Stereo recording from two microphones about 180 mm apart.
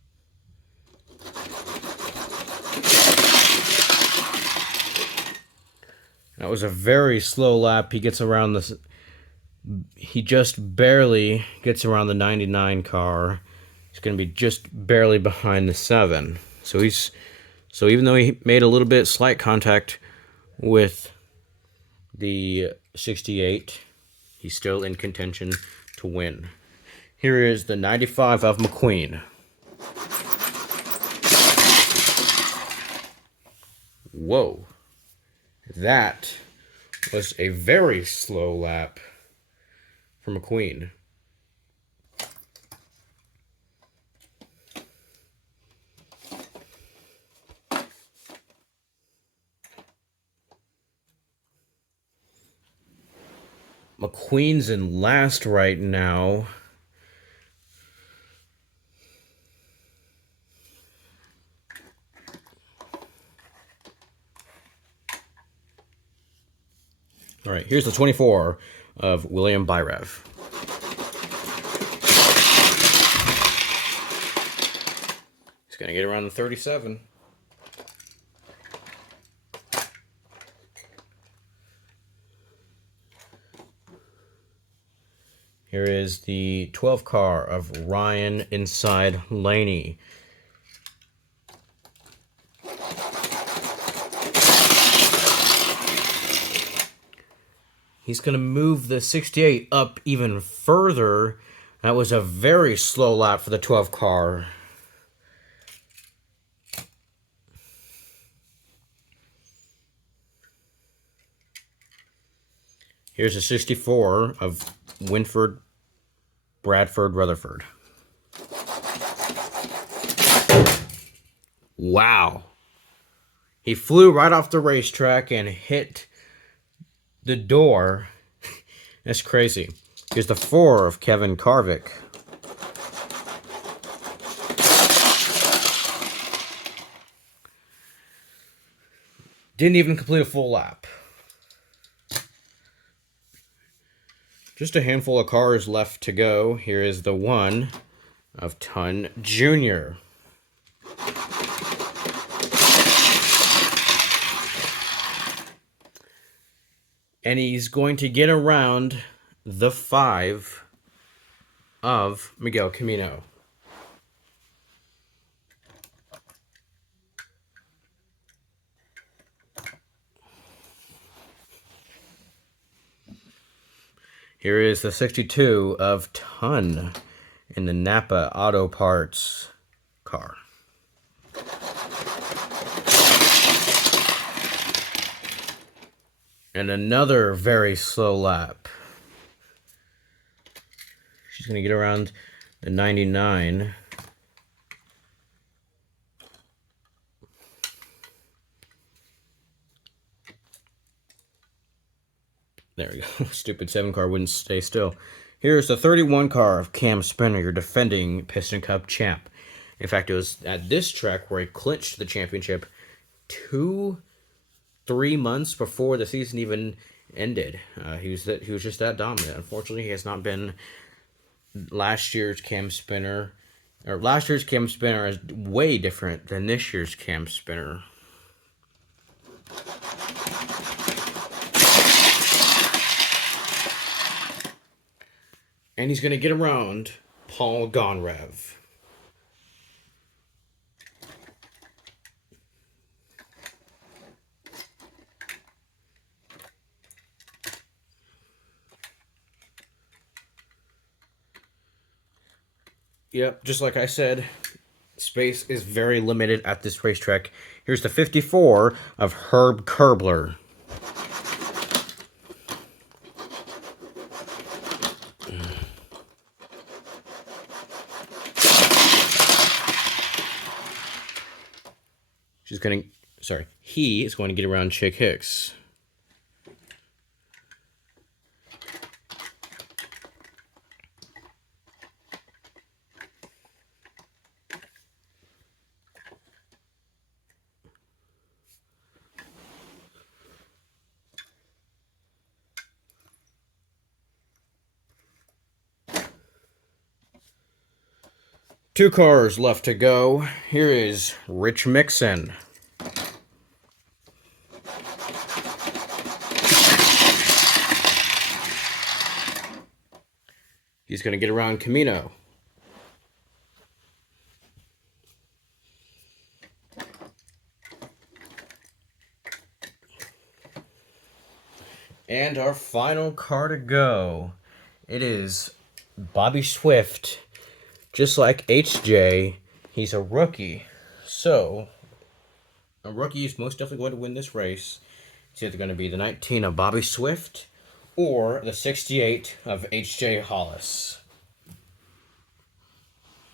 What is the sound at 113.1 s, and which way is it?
Speech, 50° right (ahead or behind).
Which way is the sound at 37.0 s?
50° right (ahead or behind).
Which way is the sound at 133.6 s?
25° right (ahead or behind).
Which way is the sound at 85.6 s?
50° right (ahead or behind).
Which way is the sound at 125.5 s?
50° right (ahead or behind).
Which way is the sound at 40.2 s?
45° right (ahead or behind).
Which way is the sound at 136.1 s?
40° right (ahead or behind).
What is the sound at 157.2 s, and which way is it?
Speech, 50° right (ahead or behind).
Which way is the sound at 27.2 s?
15° right (ahead or behind).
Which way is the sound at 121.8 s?
55° left (ahead or behind).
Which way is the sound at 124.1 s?
15° right (ahead or behind).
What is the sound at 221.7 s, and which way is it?
Speech, 15° right (ahead or behind).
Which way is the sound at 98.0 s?
35° right (ahead or behind).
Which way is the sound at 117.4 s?
10° right (ahead or behind).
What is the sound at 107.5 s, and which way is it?
Snort, 65° right (ahead or behind).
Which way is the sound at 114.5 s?
25° right (ahead or behind).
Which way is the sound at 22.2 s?
20° right (ahead or behind).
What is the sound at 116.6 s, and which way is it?
Speech, 30° right (ahead or behind).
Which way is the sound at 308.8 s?
25° left (ahead or behind).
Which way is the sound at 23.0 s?
45° right (ahead or behind).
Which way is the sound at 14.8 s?
55° right (ahead or behind).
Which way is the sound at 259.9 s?
25° left (ahead or behind).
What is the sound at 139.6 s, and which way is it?
Speech, 50° right (ahead or behind).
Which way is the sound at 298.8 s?
45° right (ahead or behind).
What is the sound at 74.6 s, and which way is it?
Typewriter, 25° left (ahead or behind).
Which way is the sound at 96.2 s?
40° right (ahead or behind).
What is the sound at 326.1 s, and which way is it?
Speech, 35° right (ahead or behind).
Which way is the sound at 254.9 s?
50° left (ahead or behind).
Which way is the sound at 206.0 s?
30° right (ahead or behind).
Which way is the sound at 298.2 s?
30° right (ahead or behind).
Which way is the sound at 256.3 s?
5° right (ahead or behind).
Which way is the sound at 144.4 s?
50° right (ahead or behind).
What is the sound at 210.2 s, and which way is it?
Speech, 25° left (ahead or behind).